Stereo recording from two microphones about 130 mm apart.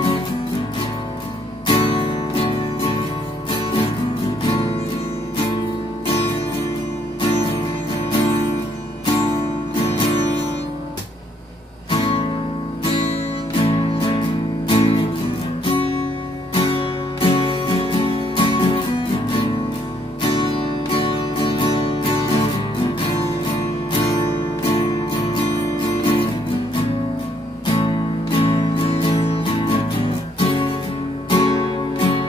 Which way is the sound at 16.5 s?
45° left (ahead or behind).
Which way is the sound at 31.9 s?
40° left (ahead or behind).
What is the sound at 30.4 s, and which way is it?
Music, 40° left (ahead or behind).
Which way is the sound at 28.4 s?
45° left (ahead or behind).